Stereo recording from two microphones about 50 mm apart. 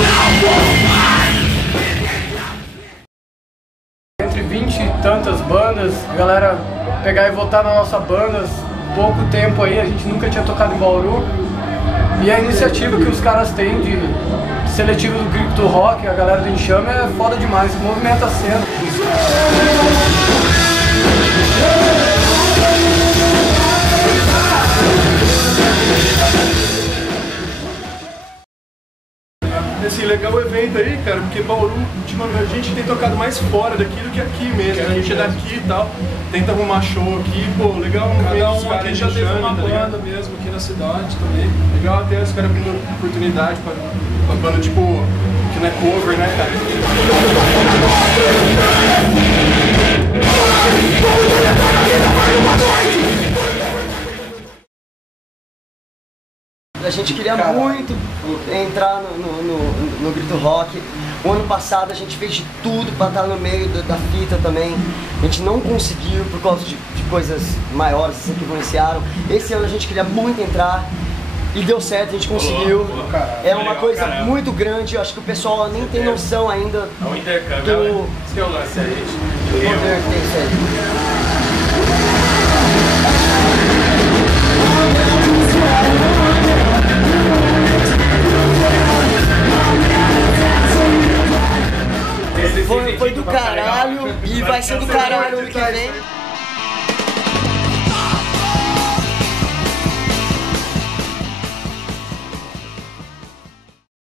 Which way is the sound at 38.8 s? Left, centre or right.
Centre.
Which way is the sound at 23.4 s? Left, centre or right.
Centre.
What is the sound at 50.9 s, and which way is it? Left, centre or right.
Music, left.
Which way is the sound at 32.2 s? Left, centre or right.
Centre.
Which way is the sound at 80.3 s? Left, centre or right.
Centre.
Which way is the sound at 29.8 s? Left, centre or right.
Right.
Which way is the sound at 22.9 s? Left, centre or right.
Left.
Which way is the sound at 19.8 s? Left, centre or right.
Centre.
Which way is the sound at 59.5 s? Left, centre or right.
Centre.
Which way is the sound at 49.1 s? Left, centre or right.
Left.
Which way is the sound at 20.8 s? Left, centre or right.
Centre.